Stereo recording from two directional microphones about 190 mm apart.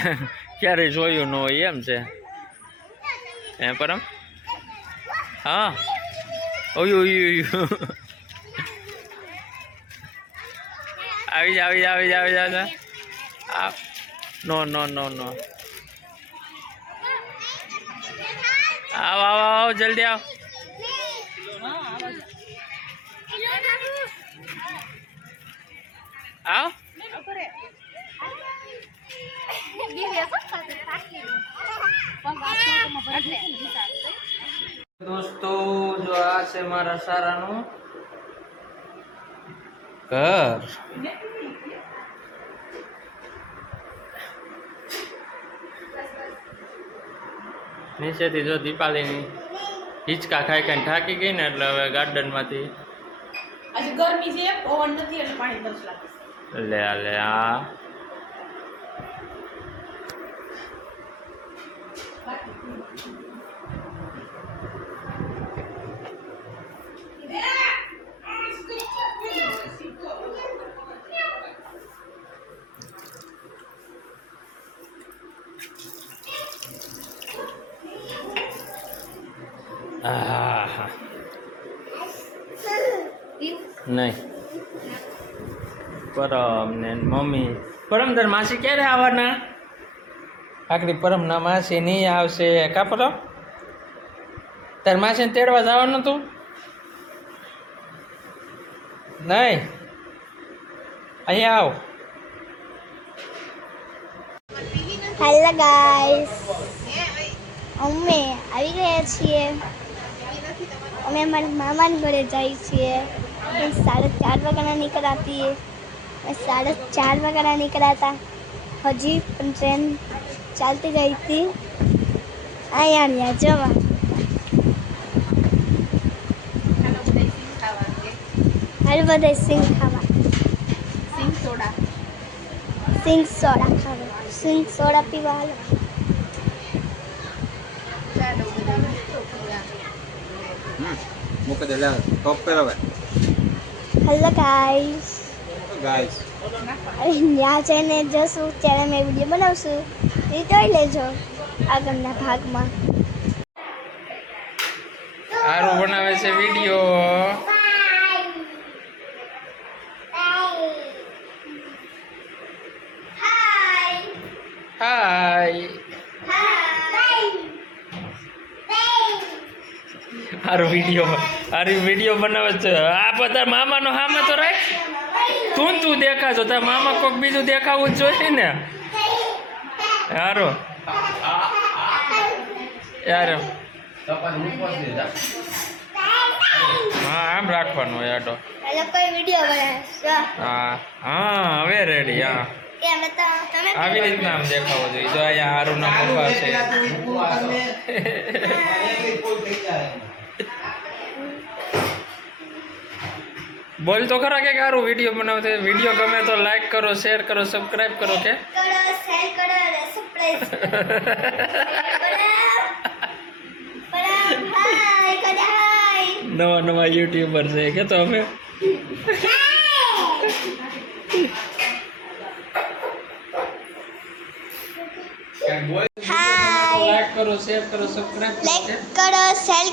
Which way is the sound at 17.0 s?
60° right (ahead or behind).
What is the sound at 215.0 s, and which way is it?
Child singing, 35° right (ahead or behind).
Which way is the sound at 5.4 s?
Centre (ahead or behind).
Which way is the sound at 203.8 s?
15° right (ahead or behind).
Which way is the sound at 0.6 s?
15° right (ahead or behind).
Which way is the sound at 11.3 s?
Centre (ahead or behind).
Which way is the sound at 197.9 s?
Centre (ahead or behind).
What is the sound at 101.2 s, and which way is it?
A child's voice, centre (ahead or behind).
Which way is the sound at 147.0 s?
15° left (ahead or behind).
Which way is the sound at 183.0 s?
5° right (ahead or behind).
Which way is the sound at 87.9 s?
15° right (ahead or behind).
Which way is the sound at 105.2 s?
10° left (ahead or behind).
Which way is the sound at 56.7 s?
5° left (ahead or behind).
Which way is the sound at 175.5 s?
10° right (ahead or behind).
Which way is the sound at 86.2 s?
10° right (ahead or behind).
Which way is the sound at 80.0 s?
25° left (ahead or behind).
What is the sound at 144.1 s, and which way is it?
A child's voice, 10° left (ahead or behind).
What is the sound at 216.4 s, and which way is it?
A man's voice, 60° right (ahead or behind).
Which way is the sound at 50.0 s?
Centre (ahead or behind).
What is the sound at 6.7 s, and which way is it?
Speech, centre (ahead or behind).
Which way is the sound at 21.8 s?
50° right (ahead or behind).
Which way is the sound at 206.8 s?
20° right (ahead or behind).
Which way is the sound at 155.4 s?
Centre (ahead or behind).